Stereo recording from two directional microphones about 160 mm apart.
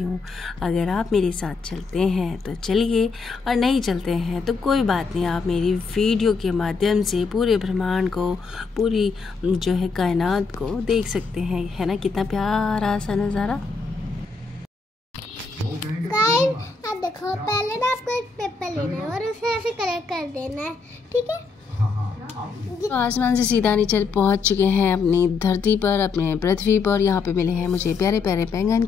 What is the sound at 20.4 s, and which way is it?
Speech, 10° left (ahead or behind).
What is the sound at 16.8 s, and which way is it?
A child's voice, 20° left (ahead or behind).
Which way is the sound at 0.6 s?
5° left (ahead or behind).